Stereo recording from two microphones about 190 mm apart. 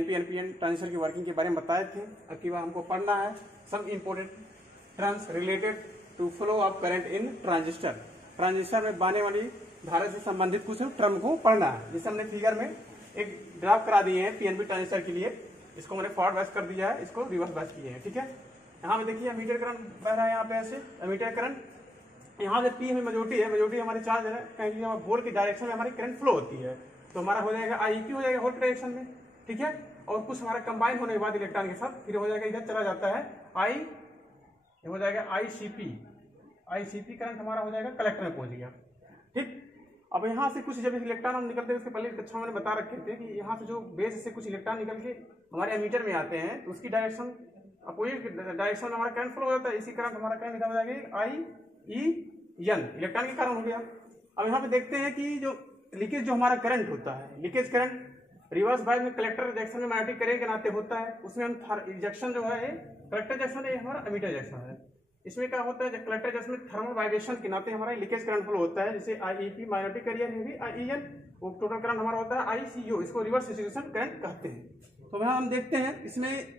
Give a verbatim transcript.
NPN transistor की working के बारे में बताए थे। अब की बार हमको पढ़ना है सब important terms related to flow of current in transistor. Transistor में बहने वाली धारा से संबंधित कुछ टर्म को पढ़ना है। जैसे हमने फिगर में एक ग्राफ करा दिए हैं पीएनपी ट्रांजिस्टर के लिए, इसको मैंने फॉरवर्ड बैच कर दिया है, इसको रिवर्स बैच किए हैं। ठीक है, यहाँ पे देखिए एमीटर करंट बह रहा है, यहाँ पे ऐसे एमीटर करंट, यहाँ से पी हमें मेजॉरिटी है, मेजॉरिटी हमारी चार्ज है, कहीं होल की डायरेक्शन में हमारी करंट फ्लो होती है, तो हमारा हो जाएगा आईपी हो जाएगा होल की डायरेक्शन में। ठीक है, और कुछ हमारा कंबाइन होने के बाद इलेक्ट्रॉन के साथ फिर हो जाएगा इधर चला जाता है आई, हो जाएगा आईसीपी, आईसीपी करंट हमारा हो जाएगा कलेक्टर में पहुंच गया। ठीक, अब यहाँ से कुछ जब इलेक्ट्रॉन हम निकलते हैं उसके पहले कक्षा मैंने बता रखे थे कि यहाँ से जो बेस से कुछ इलेक्ट्रॉन निकल के हमारे एमीटर में आते हैं तो उसकी डायरेक्शन अपोजिट डायरेक्शन में हमारा करंट फ्लो हो जाता है, इसी करंट हमारा करंट निकल जाएगा आई ई एन, इलेक्ट्रॉन के कारण हो गया। अब यहाँ पे देखते हैं कि जो लीकेज जो हमारा करंट होता है, लीकेज करंट रिवर्स बायस में कलेक्टर रिजेक्शन में मैग्नेटिक करंट के नाते होता है, उसमें हम रिजेक्शन जो है कलेक्टर रिजेक्शन है, हमारा एमीटर रिजेक्शन है। इसमें क्या होता है, कलेक्टर रिजेक्शन में थर्मल वाइब्रेशन के नाते हमारा लीकेज करंट फ्लो होता है, जैसे आईईपी मैग्नेटिक करियर आईईएन, वो टोटल करंट हमारा होता है आईसीयू, इसको रिवर्स सैचुरेशन करंट कहते हैं। तो यहाँ हम देखते हैं इसमें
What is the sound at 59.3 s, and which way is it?
Speech, 10° left (ahead or behind).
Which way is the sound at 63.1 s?
5° left (ahead or behind).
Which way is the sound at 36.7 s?
5° left (ahead or behind).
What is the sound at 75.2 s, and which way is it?
Speech, 30° right (ahead or behind).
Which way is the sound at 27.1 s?
5° left (ahead or behind).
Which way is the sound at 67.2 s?
15° right (ahead or behind).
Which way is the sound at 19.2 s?
10° right (ahead or behind).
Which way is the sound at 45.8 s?
10° right (ahead or behind).